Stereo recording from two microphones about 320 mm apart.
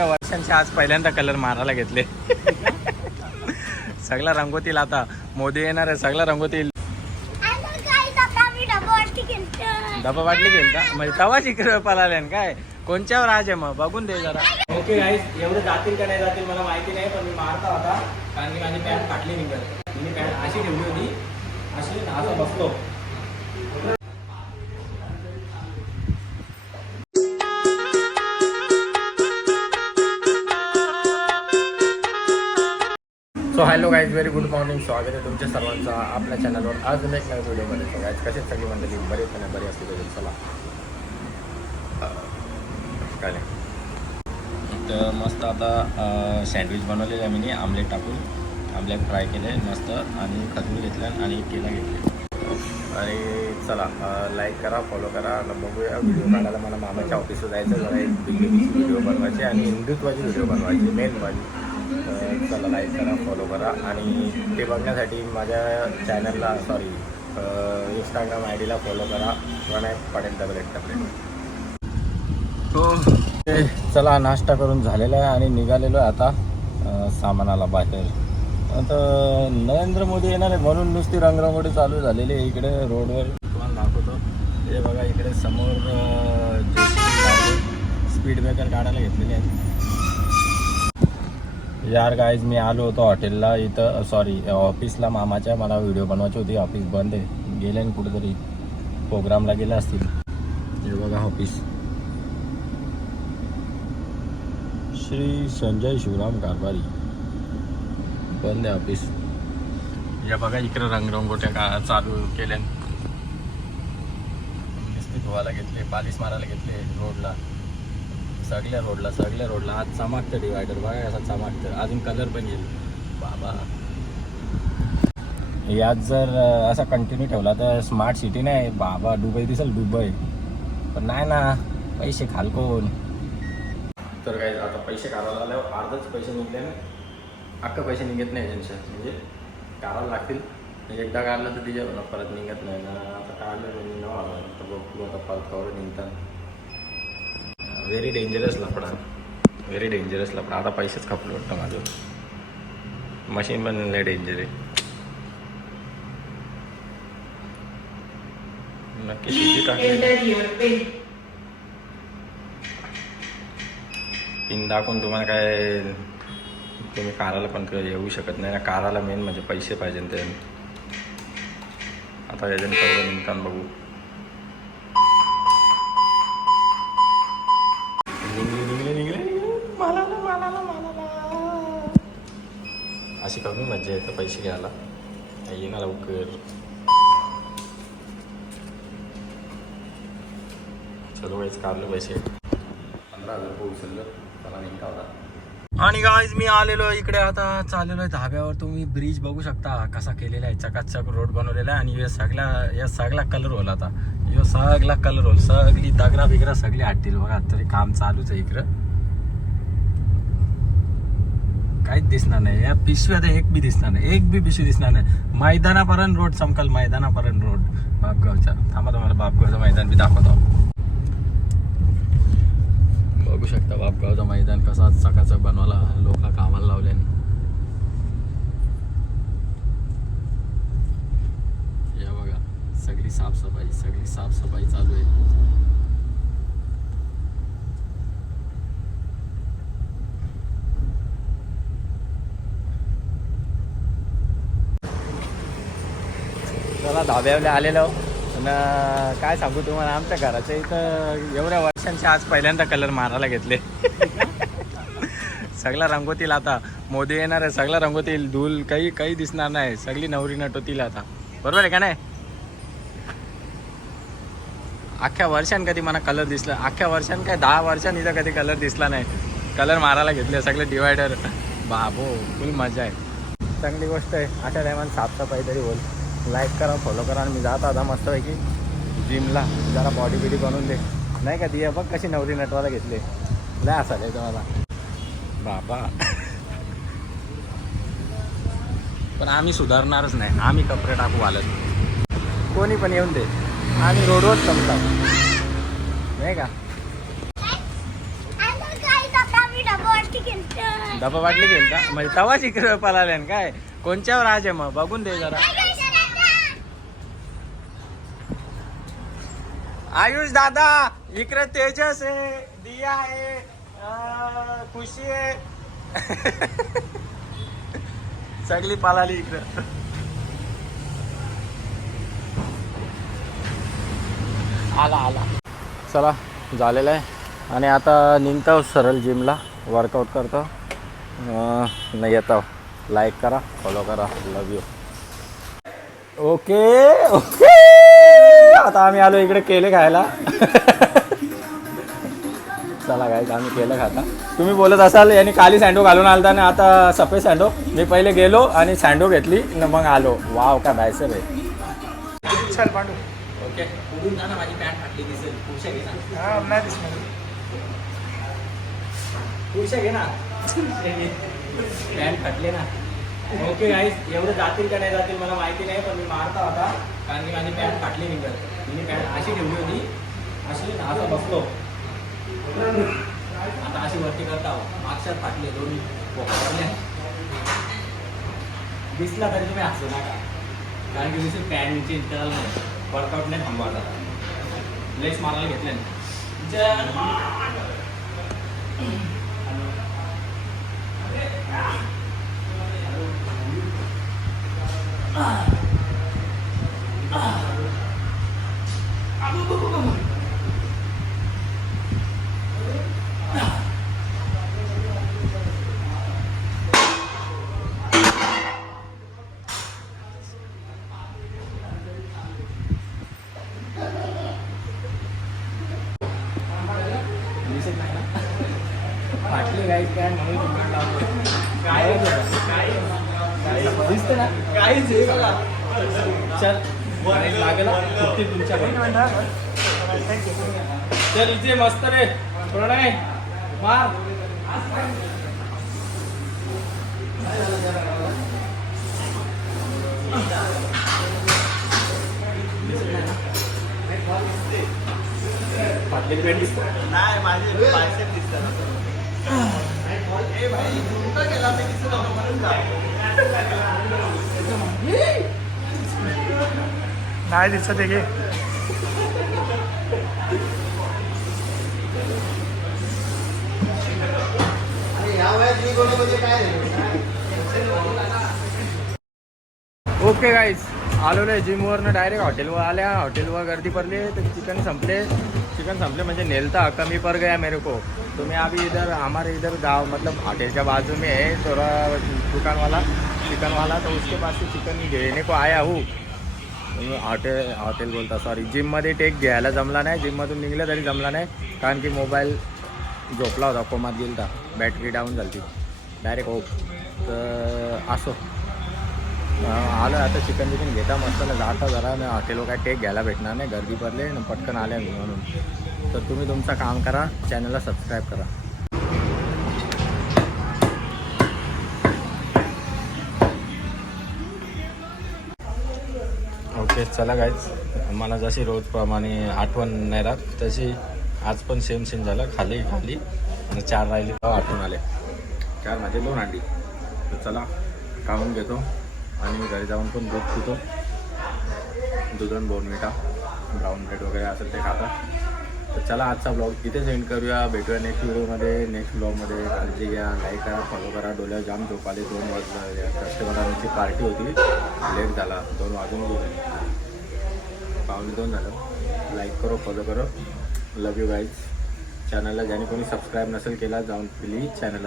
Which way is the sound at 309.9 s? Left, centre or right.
Centre.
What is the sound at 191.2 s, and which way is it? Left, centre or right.
Speech, centre.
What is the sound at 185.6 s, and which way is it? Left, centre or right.
Speech, centre.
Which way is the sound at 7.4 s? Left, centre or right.
Centre.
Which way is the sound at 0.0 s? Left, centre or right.
Centre.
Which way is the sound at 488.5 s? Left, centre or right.
Centre.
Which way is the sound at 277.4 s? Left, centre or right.
Centre.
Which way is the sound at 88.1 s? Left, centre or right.
Centre.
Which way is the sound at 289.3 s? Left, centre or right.
Centre.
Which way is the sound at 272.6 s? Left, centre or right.
Centre.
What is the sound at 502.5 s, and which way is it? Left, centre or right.
Speech, centre.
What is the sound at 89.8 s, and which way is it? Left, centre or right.
Music, centre.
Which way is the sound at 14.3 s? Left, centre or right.
Centre.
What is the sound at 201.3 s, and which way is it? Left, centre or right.
Speech, centre.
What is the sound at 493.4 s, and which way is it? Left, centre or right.
Speech, centre.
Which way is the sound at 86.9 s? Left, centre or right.
Centre.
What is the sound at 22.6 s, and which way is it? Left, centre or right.
Speech, centre.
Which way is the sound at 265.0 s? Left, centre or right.
Centre.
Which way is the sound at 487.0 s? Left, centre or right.
Centre.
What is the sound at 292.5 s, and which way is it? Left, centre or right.
Speech, centre.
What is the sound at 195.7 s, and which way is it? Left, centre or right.
Speech, centre.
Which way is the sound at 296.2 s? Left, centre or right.
Centre.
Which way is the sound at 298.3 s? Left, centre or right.
Centre.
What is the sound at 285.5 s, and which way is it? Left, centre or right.
Speech, centre.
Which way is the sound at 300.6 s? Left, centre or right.
Centre.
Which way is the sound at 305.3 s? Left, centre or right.
Centre.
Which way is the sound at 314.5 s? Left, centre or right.
Centre.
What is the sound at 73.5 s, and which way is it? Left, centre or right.
Speech, centre.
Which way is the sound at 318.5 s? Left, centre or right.
Centre.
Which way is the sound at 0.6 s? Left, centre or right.
Centre.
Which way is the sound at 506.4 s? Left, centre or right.
Centre.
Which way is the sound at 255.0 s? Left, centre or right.
Centre.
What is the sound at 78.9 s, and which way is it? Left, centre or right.
Speech, centre.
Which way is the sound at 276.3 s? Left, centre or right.
Centre.